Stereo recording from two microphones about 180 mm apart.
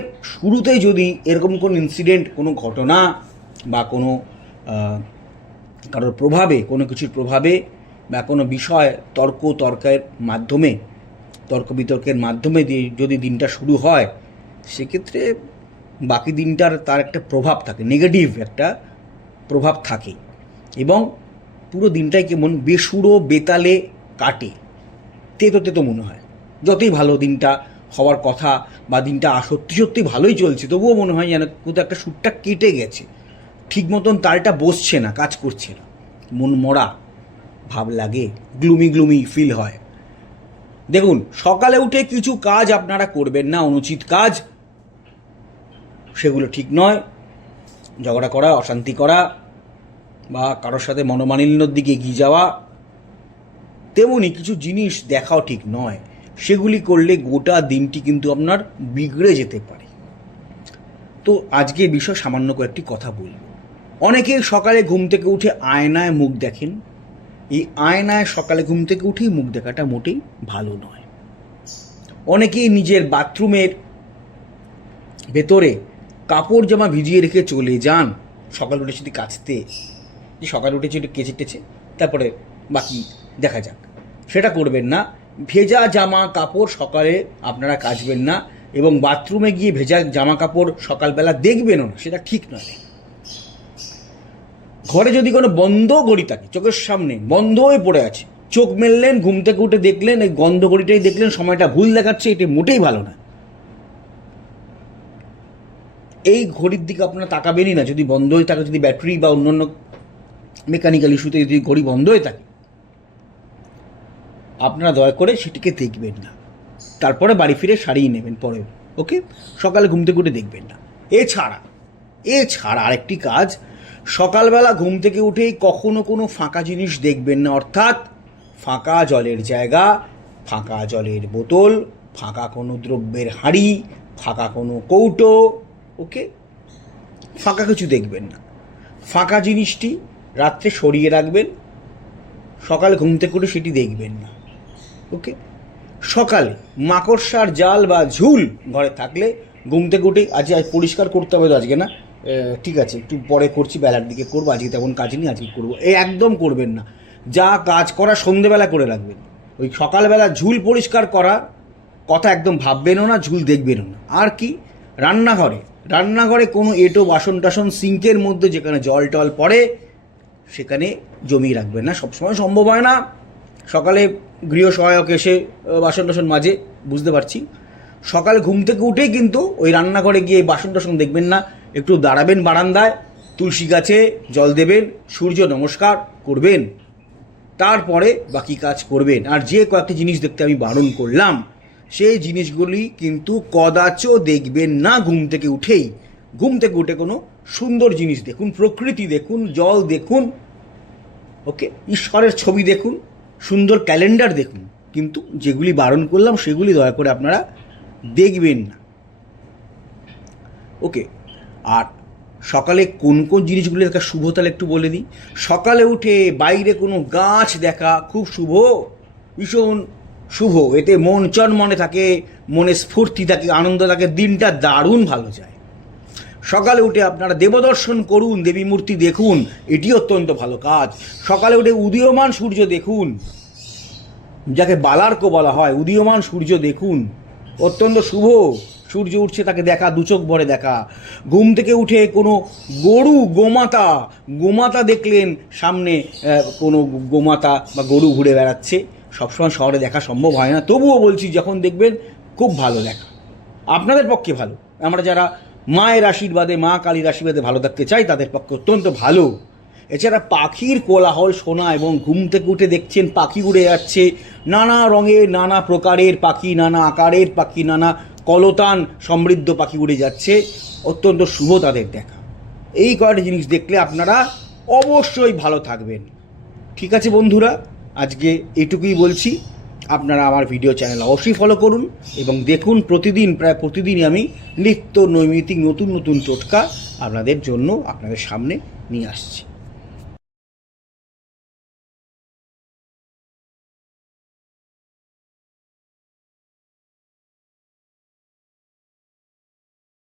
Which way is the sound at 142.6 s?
45° left (ahead or behind).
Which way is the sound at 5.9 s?
50° left (ahead or behind).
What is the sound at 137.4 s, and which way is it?
Speech, 50° left (ahead or behind).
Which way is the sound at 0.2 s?
45° left (ahead or behind).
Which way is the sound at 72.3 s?
50° left (ahead or behind).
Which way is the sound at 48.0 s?
40° left (ahead or behind).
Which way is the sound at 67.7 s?
50° left (ahead or behind).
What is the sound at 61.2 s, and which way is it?
A man's voice, 50° left (ahead or behind).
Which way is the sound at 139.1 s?
45° left (ahead or behind).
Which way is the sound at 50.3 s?
35° left (ahead or behind).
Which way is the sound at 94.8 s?
45° left (ahead or behind).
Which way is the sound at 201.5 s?
50° left (ahead or behind).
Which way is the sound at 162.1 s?
50° left (ahead or behind).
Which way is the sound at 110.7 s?
55° left (ahead or behind).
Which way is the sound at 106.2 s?
55° left (ahead or behind).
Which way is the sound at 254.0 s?
45° left (ahead or behind).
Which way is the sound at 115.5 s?
45° left (ahead or behind).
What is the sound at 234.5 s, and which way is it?
A man's voice, 40° left (ahead or behind).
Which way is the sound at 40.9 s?
40° left (ahead or behind).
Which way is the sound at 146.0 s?
45° left (ahead or behind).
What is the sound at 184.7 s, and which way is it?
A man's voice, 50° left (ahead or behind).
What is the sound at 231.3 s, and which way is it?
A man's voice, 50° left (ahead or behind).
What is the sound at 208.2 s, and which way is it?
A man's voice, 45° left (ahead or behind).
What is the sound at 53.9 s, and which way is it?
A man's voice, 40° left (ahead or behind).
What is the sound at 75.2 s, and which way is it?
A man's voice, 50° left (ahead or behind).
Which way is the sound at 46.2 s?
40° left (ahead or behind).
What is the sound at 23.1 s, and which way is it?
A man's voice, 50° left (ahead or behind).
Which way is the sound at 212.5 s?
45° left (ahead or behind).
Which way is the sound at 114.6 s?
55° left (ahead or behind).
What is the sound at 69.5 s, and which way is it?
Speech, 45° left (ahead or behind).